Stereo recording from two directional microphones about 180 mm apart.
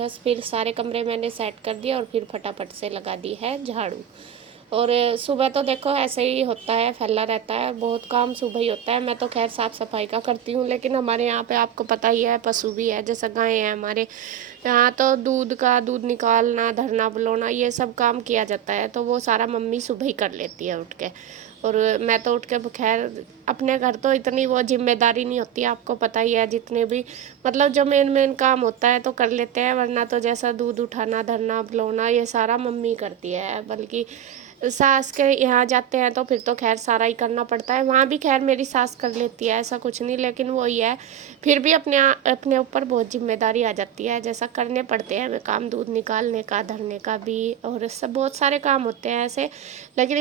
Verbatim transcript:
बस फिर सारे कमरे मैंने सेट कर दिए और फिर फटाफट से लगा दी है झाड़ू। और सुबह तो देखो ऐसे ही होता है, फैला रहता है, बहुत काम सुबह ही होता है। मैं तो खैर साफ़ सफाई का करती हूँ, लेकिन हमारे यहाँ पे आपको पता ही है पशु भी है, जैसे गाय है हमारे यहाँ, तो दूध का दूध निकालना, धरना बुलाना, ये सब काम किया जाता है, तो वो सारा मम्मी सुबह ही कर लेती है उठ के। और मैं तो उठ के खैर अपने घर तो इतनी वो जिम्मेदारी नहीं होती, आपको पता ही है, जितने भी मतलब जो मेन मेन काम होता है तो कर लेते हैं, वरना तो जैसा दूध उठाना, धरना बुलाना, ये सारा मम्मी करती है। बल्कि सास के यहाँ जाते हैं तो फिर तो खैर सारा ही करना पड़ता है, वहाँ भी खैर मेरी सास कर लेती है, ऐसा कुछ नहीं, लेकिन वही है फिर भी अपने अपने ऊपर बहुत जिम्मेदारी आ जाती है, जैसा करने पड़ते हैं हमें काम, दूध निकालने का, धरने का भी, और सब बहुत सारे काम होते हैं ऐसे। लेकिन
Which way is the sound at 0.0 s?
30° right (ahead or behind).